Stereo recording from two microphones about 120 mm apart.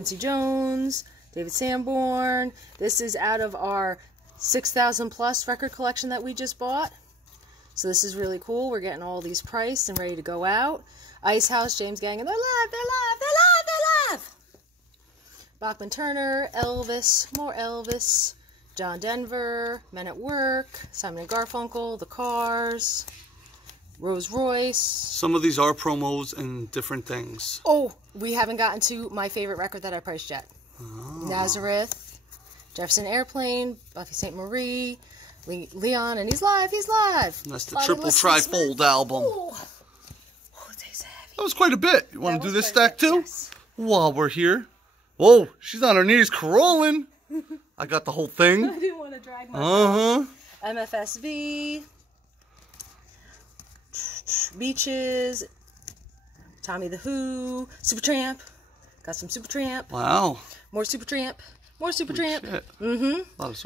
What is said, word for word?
Quincy Jones, David Sanborn. This is out of our six thousand plus record collection that we just bought. So this is really cool. We're getting all these priced and ready to go out. Ice House, James Gang, and they're live, they're live, they're live, they're live. Bachman Turner, Elvis, more Elvis, John Denver, Men at Work, Simon and Garfunkel, The Cars, Rose Royce. Some of these are promos and different things. Oh, we haven't gotten to my favorite record that I priced yet. Oh. Nazareth, Jefferson Airplane, Buffy Sainte Marie, Le Leon, and he's live, he's live. And that's the Bobby triple trifold album. Ooh. Oh, that was quite a bit. You want that to do this stack too? Yes. While we're here. Whoa, she's on her knees crawling. I got the whole thing. I didn't want to drag myself. Uh-huh. M F S V. Beaches, Tommy the Who, Supertramp, got some Supertramp. Wow. More Supertramp, more Supertramp. Mm-hmm. A lot of Supertramp.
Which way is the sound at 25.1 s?
5° left (ahead or behind).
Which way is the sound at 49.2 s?
25° left (ahead or behind).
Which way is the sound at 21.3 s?
35° right (ahead or behind).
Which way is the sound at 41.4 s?
Centre (ahead or behind).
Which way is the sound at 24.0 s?
40° right (ahead or behind).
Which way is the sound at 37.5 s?
5° left (ahead or behind).